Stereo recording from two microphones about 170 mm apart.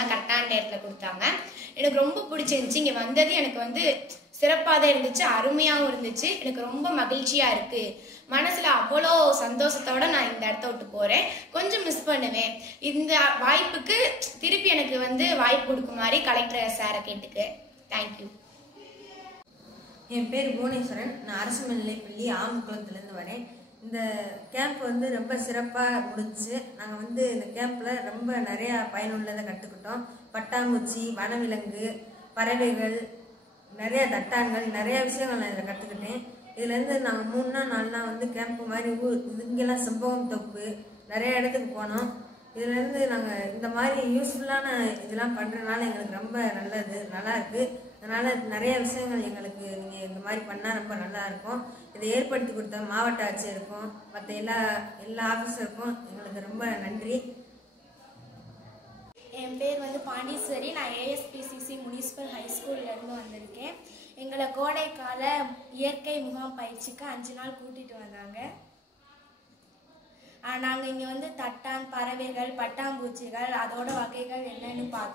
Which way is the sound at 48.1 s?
10° right (ahead or behind).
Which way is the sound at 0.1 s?
15° right (ahead or behind).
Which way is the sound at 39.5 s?
10° right (ahead or behind).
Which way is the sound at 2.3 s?
15° right (ahead or behind).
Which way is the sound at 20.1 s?
15° right (ahead or behind).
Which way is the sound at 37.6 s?
10° right (ahead or behind).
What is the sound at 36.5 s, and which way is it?
A woman's voice, 10° right (ahead or behind).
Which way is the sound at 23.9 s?
10° right (ahead or behind).